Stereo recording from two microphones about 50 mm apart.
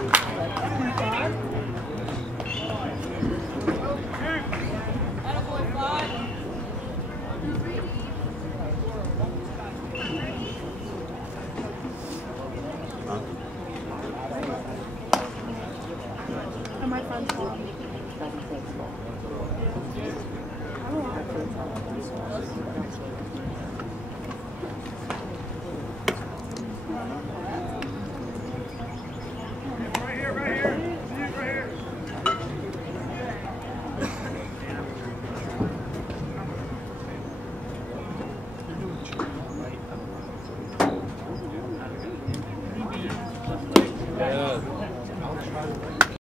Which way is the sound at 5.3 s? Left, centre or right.
Centre.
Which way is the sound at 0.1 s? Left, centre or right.
Right.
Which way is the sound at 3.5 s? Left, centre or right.
Right.